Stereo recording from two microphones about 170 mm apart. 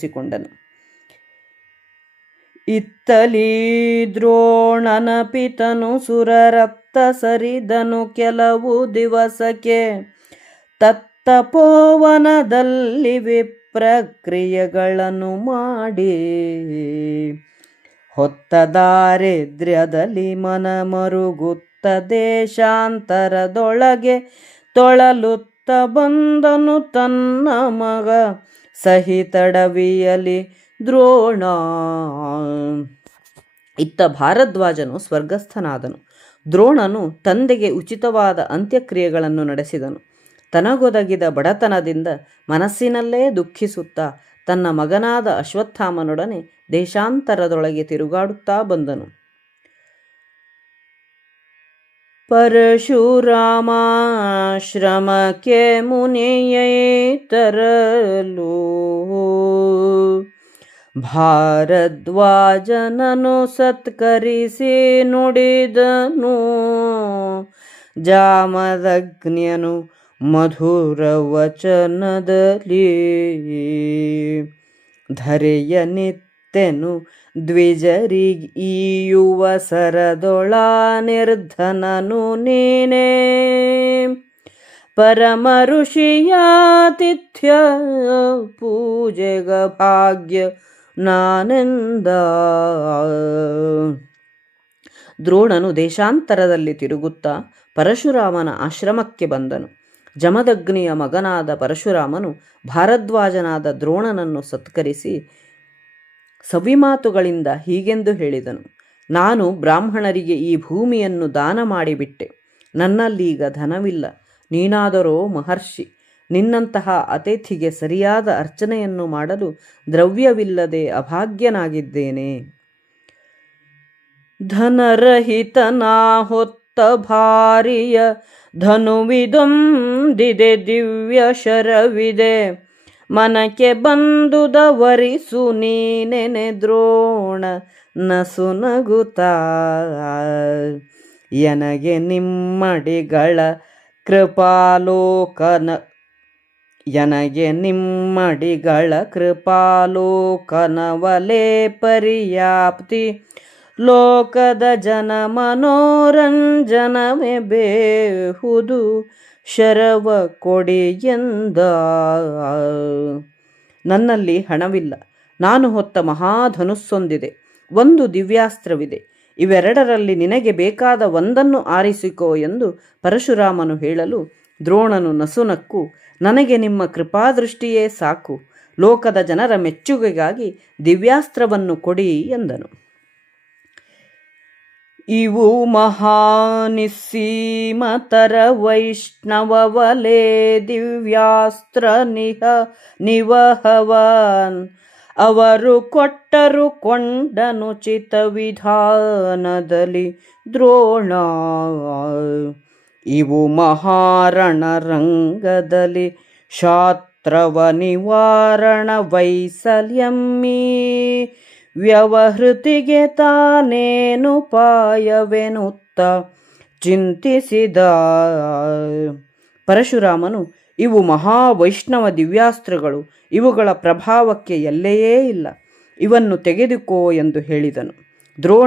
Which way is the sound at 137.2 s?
5° left (ahead or behind).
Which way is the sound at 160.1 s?
5° left (ahead or behind).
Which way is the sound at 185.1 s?
5° left (ahead or behind).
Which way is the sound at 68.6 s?
Centre (ahead or behind).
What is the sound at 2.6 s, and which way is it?
Music, centre (ahead or behind).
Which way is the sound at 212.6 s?
5° left (ahead or behind).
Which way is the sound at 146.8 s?
Centre (ahead or behind).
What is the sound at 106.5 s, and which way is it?
Speech, 5° left (ahead or behind).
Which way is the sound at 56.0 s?
5° left (ahead or behind).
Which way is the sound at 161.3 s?
15° left (ahead or behind).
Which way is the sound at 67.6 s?
Centre (ahead or behind).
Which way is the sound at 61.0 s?
Centre (ahead or behind).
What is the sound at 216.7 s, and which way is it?
Speech, centre (ahead or behind).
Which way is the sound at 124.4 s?
Centre (ahead or behind).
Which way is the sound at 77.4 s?
5° left (ahead or behind).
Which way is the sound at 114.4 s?
10° left (ahead or behind).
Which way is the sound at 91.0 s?
Centre (ahead or behind).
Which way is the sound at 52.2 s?
5° left (ahead or behind).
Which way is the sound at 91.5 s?
10° left (ahead or behind).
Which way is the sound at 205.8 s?
5° left (ahead or behind).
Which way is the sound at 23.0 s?
Centre (ahead or behind).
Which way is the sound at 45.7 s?
5° left (ahead or behind).